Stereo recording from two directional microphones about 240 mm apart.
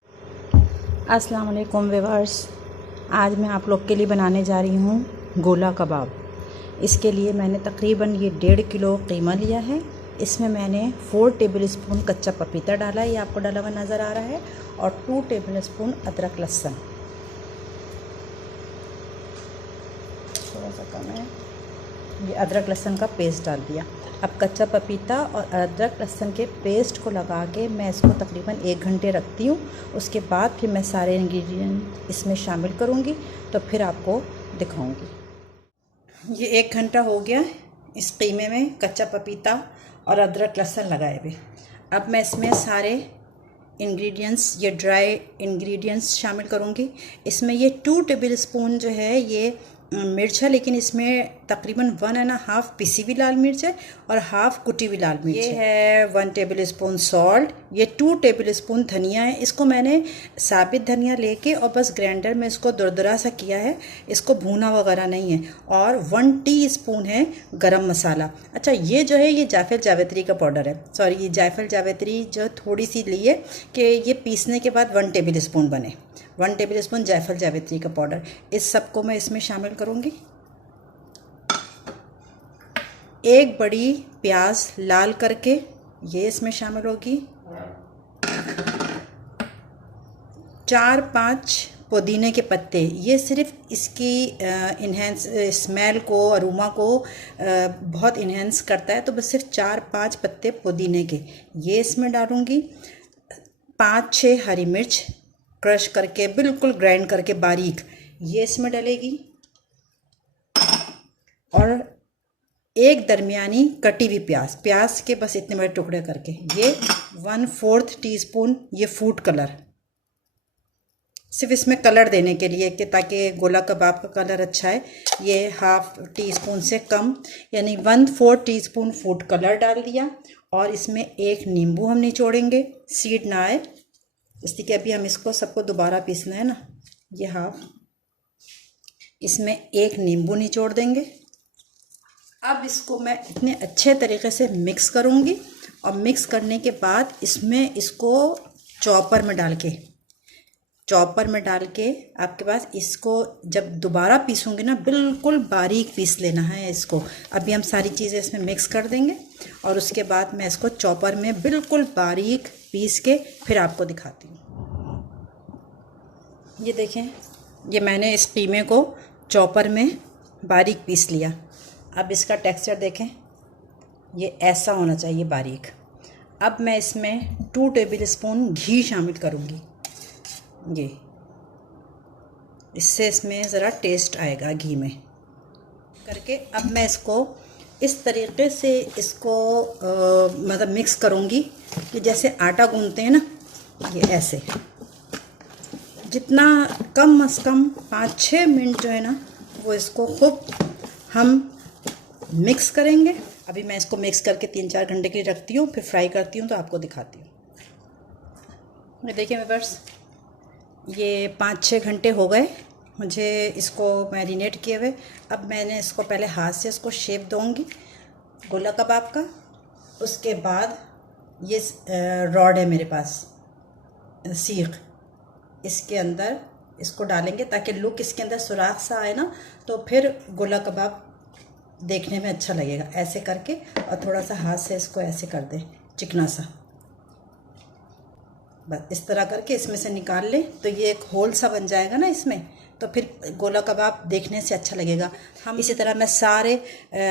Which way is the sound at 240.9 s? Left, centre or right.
Right.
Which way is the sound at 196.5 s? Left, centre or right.
Right.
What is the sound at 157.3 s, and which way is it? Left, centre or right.
Speech, right.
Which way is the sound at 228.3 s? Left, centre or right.
Right.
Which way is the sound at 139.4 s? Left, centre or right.
Right.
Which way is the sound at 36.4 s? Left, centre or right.
Right.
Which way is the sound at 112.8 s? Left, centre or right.
Right.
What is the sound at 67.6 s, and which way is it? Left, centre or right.
A woman's voice, right.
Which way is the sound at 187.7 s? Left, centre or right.
Right.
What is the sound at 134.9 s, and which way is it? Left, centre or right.
A woman's voice, right.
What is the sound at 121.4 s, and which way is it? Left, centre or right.
A woman's voice, right.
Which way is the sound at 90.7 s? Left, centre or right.
Right.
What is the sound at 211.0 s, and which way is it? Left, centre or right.
Speech, right.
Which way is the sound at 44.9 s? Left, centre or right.
Right.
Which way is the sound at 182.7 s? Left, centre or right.
Right.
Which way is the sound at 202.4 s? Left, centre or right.
Right.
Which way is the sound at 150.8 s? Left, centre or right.
Right.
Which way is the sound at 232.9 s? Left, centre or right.
Right.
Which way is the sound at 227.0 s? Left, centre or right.
Right.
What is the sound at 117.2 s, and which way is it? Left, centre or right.
A woman's voice, right.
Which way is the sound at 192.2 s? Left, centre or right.
Right.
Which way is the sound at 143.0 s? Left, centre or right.
Right.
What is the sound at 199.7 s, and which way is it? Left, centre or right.
A woman's voice, right.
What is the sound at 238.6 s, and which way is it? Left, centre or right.
Speech, right.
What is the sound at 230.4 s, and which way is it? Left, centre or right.
A woman's voice, right.